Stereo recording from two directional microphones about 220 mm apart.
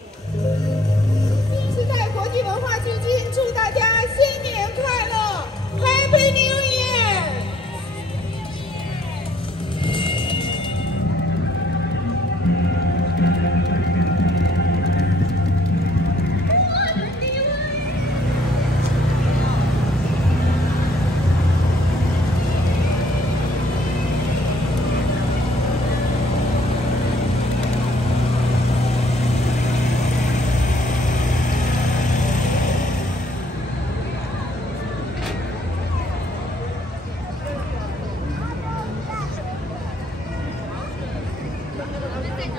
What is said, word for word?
新时代国际文化基金祝大家新年快乐 ，Happy New Year！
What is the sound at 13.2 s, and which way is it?
Music, 50° left (ahead or behind).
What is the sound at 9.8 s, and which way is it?
Music, 25° left (ahead or behind).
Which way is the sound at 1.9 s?
20° left (ahead or behind).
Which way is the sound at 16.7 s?
50° left (ahead or behind).